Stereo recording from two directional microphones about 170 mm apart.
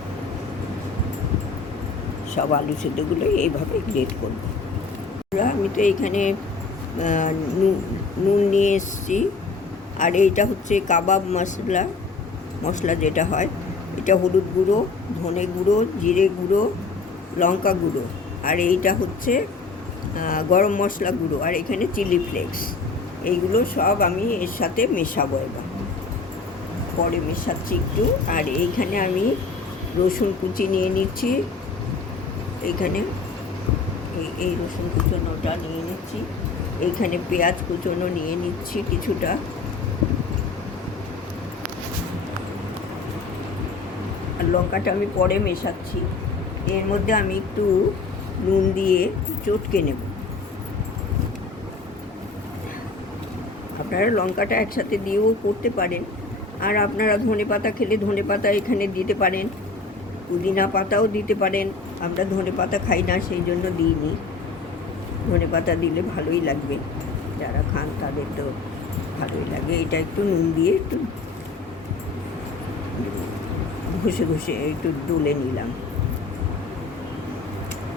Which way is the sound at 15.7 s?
45° left (ahead or behind).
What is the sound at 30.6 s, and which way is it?
Speech, 55° left (ahead or behind).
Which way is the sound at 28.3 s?
55° left (ahead or behind).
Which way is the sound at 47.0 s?
50° left (ahead or behind).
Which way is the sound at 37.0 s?
50° left (ahead or behind).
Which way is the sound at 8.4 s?
45° left (ahead or behind).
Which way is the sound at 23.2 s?
60° left (ahead or behind).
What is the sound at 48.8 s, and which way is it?
Speech, 55° left (ahead or behind).